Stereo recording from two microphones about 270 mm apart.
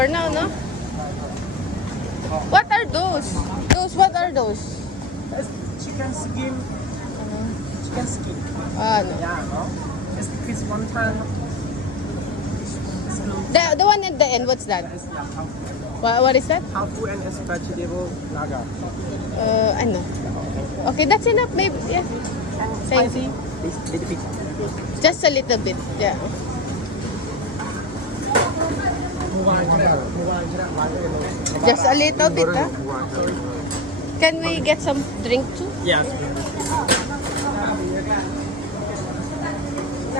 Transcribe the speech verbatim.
Now, no? What are those? Those, what are those? That's chicken skin. Uh, chicken skin. Ah, no. Yeah, no? Just this one time. The, the one at the end, what's that? That is, yeah, what, what is that? Tofu and vegetable lager. Uh, I know. Okay, that's enough, maybe. Yeah. Thank you. Little bit. Just a little bit, yeah. Just a little bit, huh? Can we get some drink too? Yes.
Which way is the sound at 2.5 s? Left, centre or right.
Centre.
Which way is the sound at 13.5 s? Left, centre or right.
Centre.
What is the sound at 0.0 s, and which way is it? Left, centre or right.
Vehicle, centre.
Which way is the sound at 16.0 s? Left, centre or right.
Centre.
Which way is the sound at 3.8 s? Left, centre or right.
Centre.